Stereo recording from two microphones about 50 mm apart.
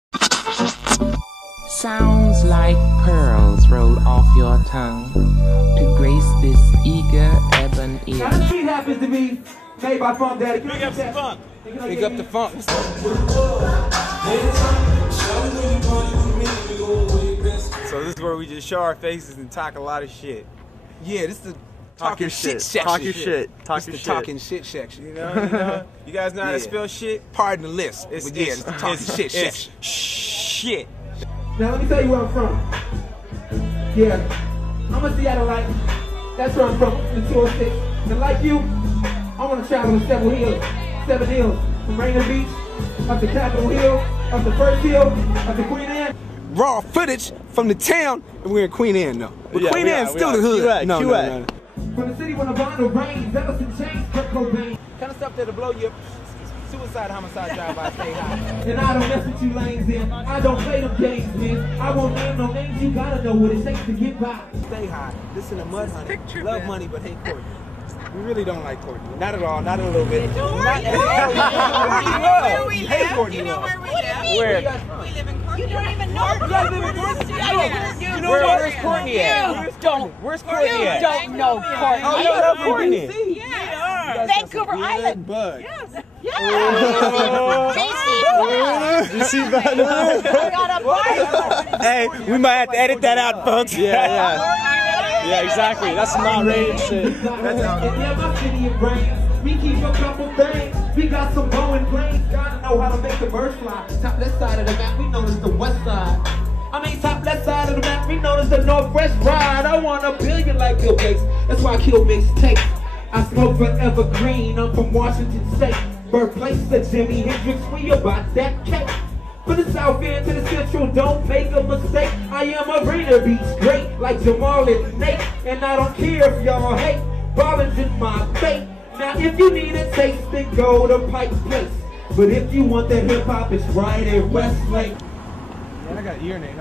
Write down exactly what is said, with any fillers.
Sounds like pearls roll off your tongue to grace this eager ebon ear. Now this beat happens to be made by Funk Daddy. Big up the funk. Big up the funk. So this is where we just show our faces and talk a lot of shit. Yeah, this is the talk your shit section. Talk your shit. Talk your shit. Talking shit section. You know, you know. You guys know how yeah. to spell shit? Pardon the list. It's, it's, yeah, it's the talking it's, shit it's section. Shit. Now let me tell you where I'm from. Yeah, I'm a Seattleite. That's where I'm from, the two oh six. And like you, I want to travel to several hills, seven hills, from Rainier Beach, up to Capitol Hill, up to First Hill, up to Queen Anne. Raw footage from the town, and we're in Queen Anne now. But yeah, Queen Anne's still the hood. Q A, no, Q A. No, no, no. From the city when the bottle rains, Ellison Chains, Kurt Cobain. Kind of stuff that'll blow you up. Suicide, homicide, drive-by, stay high. And I don't mess with you lanes in. I don't play them games, man. I won't name no names. You gotta know what it takes to get by. Stay high. Listen to Mudhoney. Picture, Love man. Money, but hate Courtney. We really don't like Courtney. Not at all. Not a little bit. Not at all. We hate Courtney. You know where we live? Where? We live in Courtney. You don't even know. You live in Courtney. You know where's Courtney at? You don't. Where's Courtney at? Don't know Courtney. Oh, you know Courtney? Yeah. Vancouver Island. Bud. Yes. Yeah! You see that? Hey, we might have to edit that out, folks. Yeah, yeah. Yeah, exactly. That's not rated shit. That's out. We keep a couple things. We got some blowing planes. Gotta know how to make the birds fly. Top left side of the map, we notice the west side. I mean, top left side of the map, we notice the northwest ride. I want a billion like Bill Gates. That's why I kill mixtapes. I smoke forever green. I'm from Washington State. Birthplace of Jimi Hendrix, we about that cake. From the south end to the central, don't make a mistake. I am a Rainier Beach great, like Jamal and Nate. And I don't care if y'all hate, Ballins in my fate. Now if you need a taste, then go to Pike Place. But if you want that hip hop, it's right at Westlake. Man, I got an ear name.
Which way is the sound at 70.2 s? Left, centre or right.
Left.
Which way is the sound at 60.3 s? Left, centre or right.
Centre.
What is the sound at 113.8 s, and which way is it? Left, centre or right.
Music, centre.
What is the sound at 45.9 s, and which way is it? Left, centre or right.
Speech, centre.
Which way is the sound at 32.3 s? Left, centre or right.
Centre.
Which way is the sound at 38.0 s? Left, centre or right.
Centre.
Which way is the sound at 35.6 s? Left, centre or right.
Left.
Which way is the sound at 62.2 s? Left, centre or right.
Centre.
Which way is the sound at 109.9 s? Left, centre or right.
Left.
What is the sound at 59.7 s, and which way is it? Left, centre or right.
Speech, centre.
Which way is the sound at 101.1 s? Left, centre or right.
Left.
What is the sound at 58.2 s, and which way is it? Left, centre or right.
Speech, left.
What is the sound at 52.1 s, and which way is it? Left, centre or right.
Speech, left.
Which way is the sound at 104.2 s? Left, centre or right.
Left.